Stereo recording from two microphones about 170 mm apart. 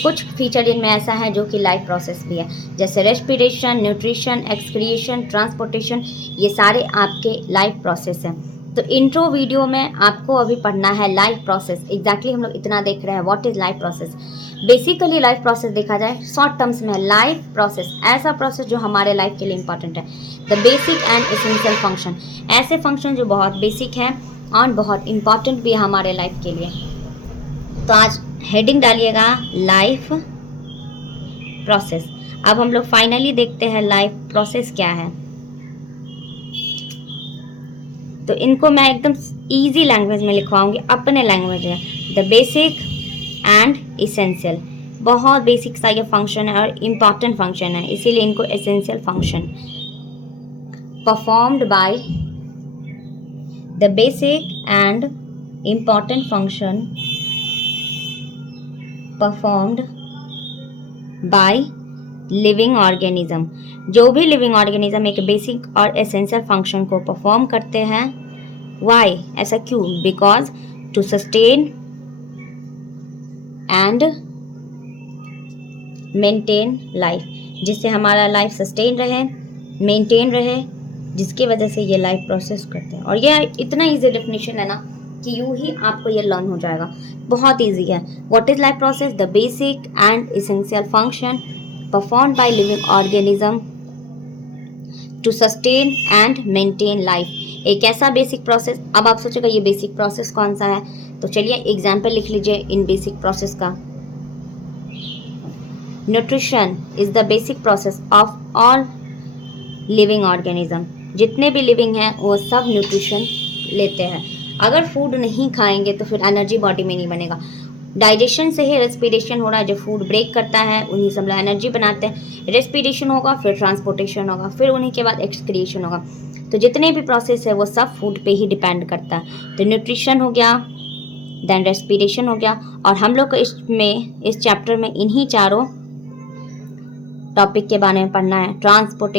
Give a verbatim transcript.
कुछ फीचर इनमें ऐसा है जो कि लाइफ प्रोसेस भी है, जैसे रेस्पिरेशन, न्यूट्रिशन, एक्सक्रिएशन, ट्रांसपोर्टेशन, ये सारे आपके लाइफ प्रोसेस हैं। तो इंट्रो वीडियो में आपको अभी पढ़ना है लाइफ प्रोसेस। एग्जैक्टली हम लोग इतना देख रहे हैं what is life process. Basically life process देखा जाए शॉर्ट टर्म्स में, लाइफ प्रोसेस ऐसा प्रोसेस जो हमारे लाइफ के लिए इंपॉर्टेंट है। The basic and essential function, ऐसे फंक्शन जो बहुत बेसिक हैं और बहुत इंपॉर्टेंट भी है हमारे लाइफ के लिए। तो आज हेडिंग डालिएगा लाइफ प्रोसेस। अब हम लोग फाइनली देखते हैं लाइफ प्रोसेस क्या है। तो इनको मैं एकदम इजी लैंग्वेज में लिखवाऊंगी, अपने लैंग्वेज में। द बेसिक एंड इसेंशियल, बहुत बेसिक सा ये फंक्शन है और इम्पॉर्टेंट फंक्शन है, इसीलिए इनको essential function. Performed by the basic and important function performed by living organism. जो भी लिविंग ऑर्गेनिज्म एक बेसिक और एसेंशियल फंक्शन को परफॉर्म करते हैं। वाई, ऐसा क्यों? Because to sustain and maintain life, जिससे हमारा लाइफ सस्टेन रहे, मेंटेन रहे, जिसकी वजह से ये लाइफ प्रोसेस करते हैं। और ये इतना इजी डेफिनेशन है ना कि यूं ही आपको ये लर्न हो जाएगा, बहुत इजी है। What is life process? The basic and essential function performed by living organism to sustain and maintain life। एक ऐसा बेसिक प्रोसेस। अब आप सोचेगा ये बेसिक प्रोसेस कौन सा है, तो चलिए एग्जाम्पल लिख लीजिए इन बेसिक प्रोसेस का। Nutrition is the basic process of all living organism. जितने भी लिविंग हैं वो सब न्यूट्रिशन लेते हैं। अगर फूड नहीं खाएंगे तो फिर एनर्जी बॉडी में नहीं बनेगा। डाइजेशन से ही रेस्पिरेशन हो रहा है, जब फूड ब्रेक करता है उन्हीं सब लोग एनर्जी बनाते हैं। रेस्पिरेशन होगा, फिर ट्रांसपोर्टेशन होगा, फिर उन्हीं के बाद एक्सक्रिएशन होगा। तो जितने भी प्रोसेस है वो सब फूड पे ही डिपेंड करता है। तो न्यूट्रिशन हो गया, देन रेस्पिरेशन हो गया, और हम लोग को इसमें इस चैप्टर में इन्हीं चारों टॉपिक के बारे में पढ़ना है। ट्रांसपोर्टेशन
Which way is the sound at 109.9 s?
35° left (ahead or behind).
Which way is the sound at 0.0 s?
25° left (ahead or behind).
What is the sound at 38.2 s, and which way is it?
A woman's voice, 40° left (ahead or behind).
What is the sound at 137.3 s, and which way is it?
A woman's voice, 35° left (ahead or behind).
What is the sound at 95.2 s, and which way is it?
A woman's voice, 40° left (ahead or behind).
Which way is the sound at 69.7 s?
40° left (ahead or behind).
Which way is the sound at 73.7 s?
35° left (ahead or behind).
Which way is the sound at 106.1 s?
35° left (ahead or behind).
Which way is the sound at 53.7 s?
40° left (ahead or behind).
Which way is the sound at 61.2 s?
40° left (ahead or behind).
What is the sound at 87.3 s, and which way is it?
A woman's voice, 55° left (ahead or behind).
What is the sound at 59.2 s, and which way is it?
A woman's voice, 40° left (ahead or behind).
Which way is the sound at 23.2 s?
35° left (ahead or behind).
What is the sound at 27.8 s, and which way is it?
A woman's voice, 35° left (ahead or behind).